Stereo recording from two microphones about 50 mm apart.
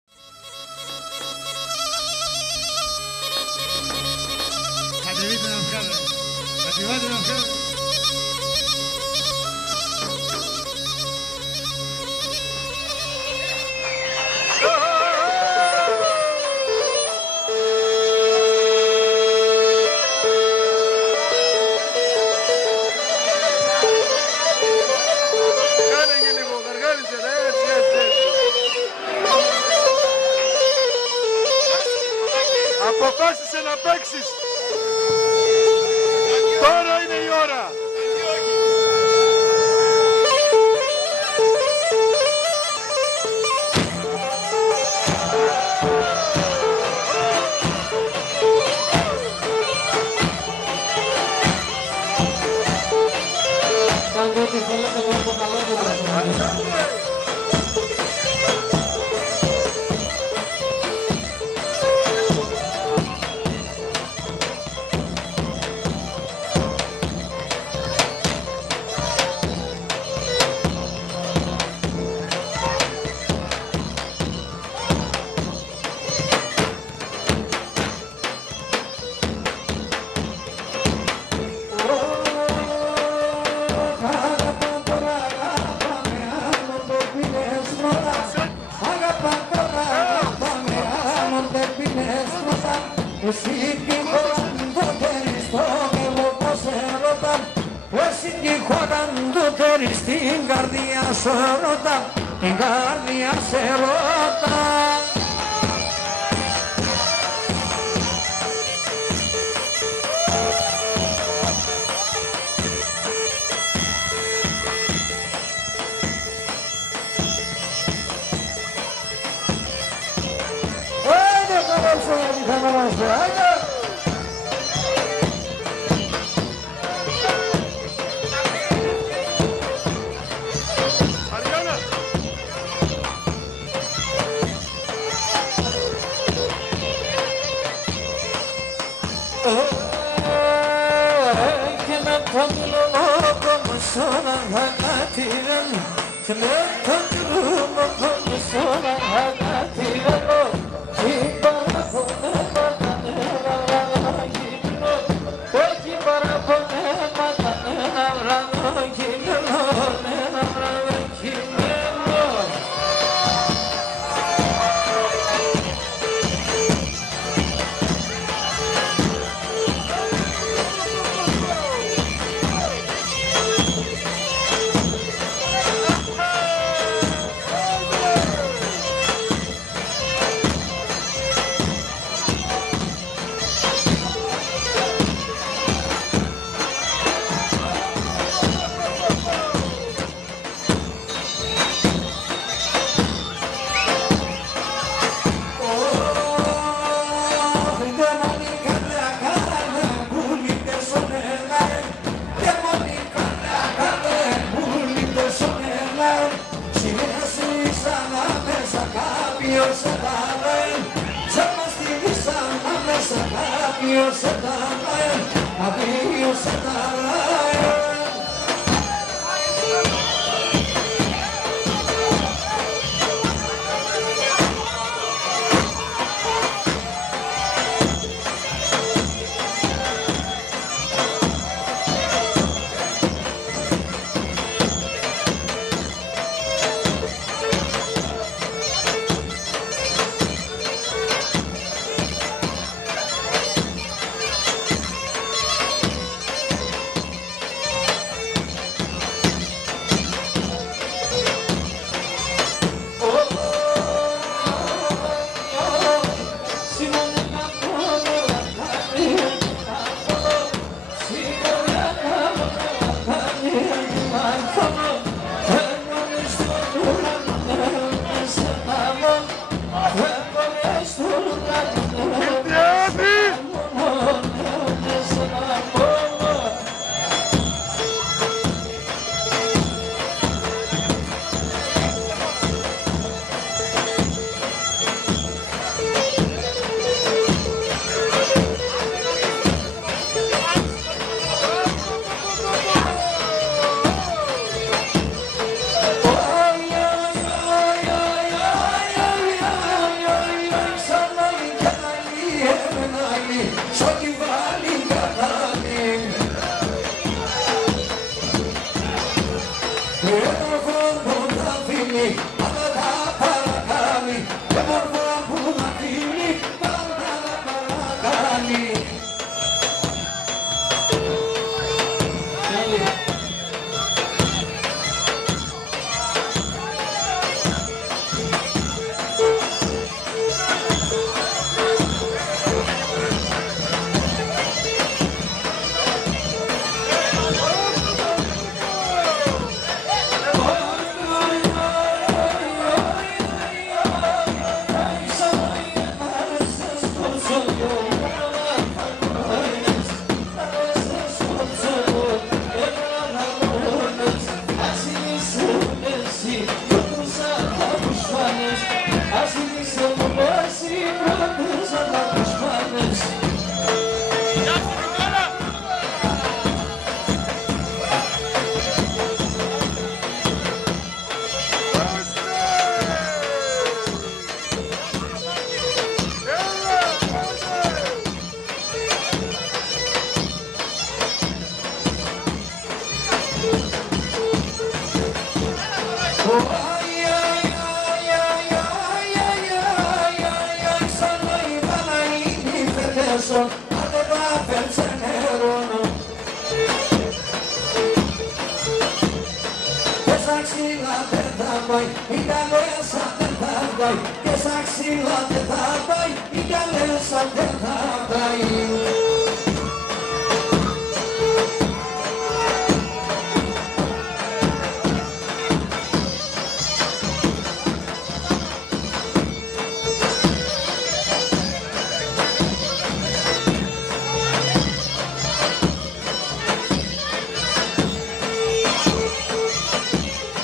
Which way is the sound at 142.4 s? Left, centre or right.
Right.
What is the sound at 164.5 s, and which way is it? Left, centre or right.
Music, left.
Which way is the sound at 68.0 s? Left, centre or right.
Centre.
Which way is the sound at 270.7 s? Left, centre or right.
Centre.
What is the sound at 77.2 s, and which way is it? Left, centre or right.
Music, centre.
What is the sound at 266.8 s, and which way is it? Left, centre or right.
Music, left.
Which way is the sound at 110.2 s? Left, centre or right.
Right.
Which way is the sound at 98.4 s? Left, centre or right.
Right.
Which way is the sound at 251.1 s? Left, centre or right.
Centre.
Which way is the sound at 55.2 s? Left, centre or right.
Centre.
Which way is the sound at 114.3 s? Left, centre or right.
Right.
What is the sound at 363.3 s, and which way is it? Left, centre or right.
Music, centre.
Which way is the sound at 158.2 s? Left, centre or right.
Right.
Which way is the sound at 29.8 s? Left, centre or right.
Right.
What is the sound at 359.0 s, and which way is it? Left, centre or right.
Music, left.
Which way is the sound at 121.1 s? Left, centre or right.
Right.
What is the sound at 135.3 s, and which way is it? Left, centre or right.
Music, right.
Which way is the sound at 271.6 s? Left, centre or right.
Centre.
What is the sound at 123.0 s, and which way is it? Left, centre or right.
A man's voice, right.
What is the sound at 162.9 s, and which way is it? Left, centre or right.
Music, left.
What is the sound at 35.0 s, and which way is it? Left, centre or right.
Music, right.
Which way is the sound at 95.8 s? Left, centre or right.
Left.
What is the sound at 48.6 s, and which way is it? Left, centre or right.
Music, right.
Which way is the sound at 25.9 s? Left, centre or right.
Right.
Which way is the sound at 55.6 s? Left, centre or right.
Centre.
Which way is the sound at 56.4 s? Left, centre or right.
Left.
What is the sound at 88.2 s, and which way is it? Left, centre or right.
Music, left.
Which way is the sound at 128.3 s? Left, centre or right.
Centre.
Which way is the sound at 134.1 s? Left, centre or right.
Right.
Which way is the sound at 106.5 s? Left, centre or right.
Right.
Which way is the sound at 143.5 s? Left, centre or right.
Right.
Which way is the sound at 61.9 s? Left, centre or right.
Centre.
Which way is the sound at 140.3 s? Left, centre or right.
Right.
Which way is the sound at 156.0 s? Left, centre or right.
Centre.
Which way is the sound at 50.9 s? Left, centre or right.
Left.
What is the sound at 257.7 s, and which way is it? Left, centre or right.
Music, centre.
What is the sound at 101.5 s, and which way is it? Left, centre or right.
Music, right.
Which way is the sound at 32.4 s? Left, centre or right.
Right.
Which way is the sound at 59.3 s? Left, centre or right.
Right.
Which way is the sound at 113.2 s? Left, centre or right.
Right.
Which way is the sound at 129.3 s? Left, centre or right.
Right.